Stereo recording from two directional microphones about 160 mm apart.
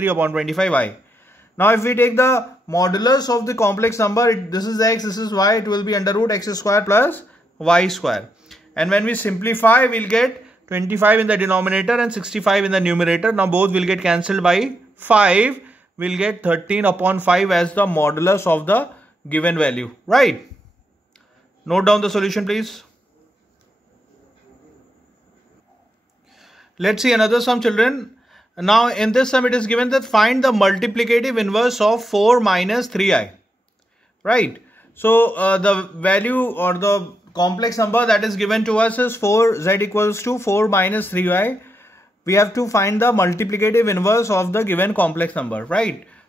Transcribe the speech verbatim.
three upon twenty-five i. Now if we take the modulus of the complex number, it, this is x, this is y, it will be under root x square plus y square. And when we simplify, we'll get twenty-five in the denominator and sixty-five in the numerator. Now both will get cancelled by five. We'll get thirteen upon five as the modulus of the given value, right? Note down the solution, please. Let's see another sum, children. Now in this sum it is given that find the multiplicative inverse of four minus three i, right? So uh, the value or the complex number that is given to us is four, z equals to four minus three i. We have to find the multiplicative inverse of the given complex number, right?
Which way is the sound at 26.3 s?
Centre (ahead or behind).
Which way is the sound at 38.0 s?
Centre (ahead or behind).